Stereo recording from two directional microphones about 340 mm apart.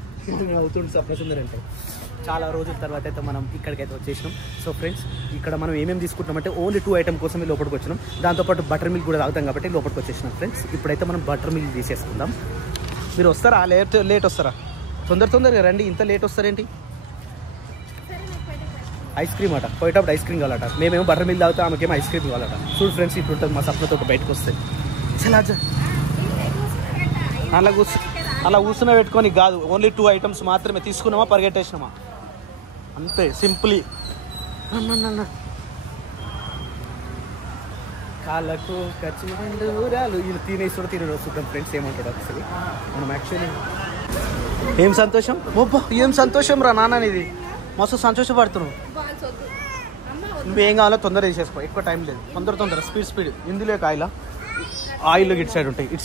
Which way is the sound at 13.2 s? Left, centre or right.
Right.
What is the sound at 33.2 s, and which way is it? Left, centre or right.
Speech, right.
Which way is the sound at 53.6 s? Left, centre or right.
Centre.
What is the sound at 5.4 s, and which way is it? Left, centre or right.
Speech, centre.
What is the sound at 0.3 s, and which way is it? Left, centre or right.
Speech, left.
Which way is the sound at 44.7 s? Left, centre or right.
Centre.